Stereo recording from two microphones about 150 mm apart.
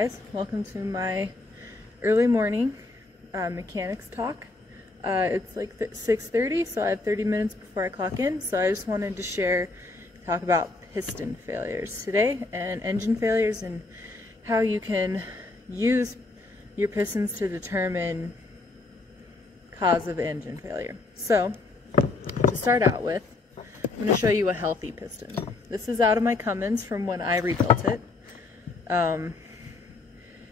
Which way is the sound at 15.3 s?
20° right (ahead or behind).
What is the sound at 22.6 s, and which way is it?
A woman's voice, 20° right (ahead or behind).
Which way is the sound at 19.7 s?
20° right (ahead or behind).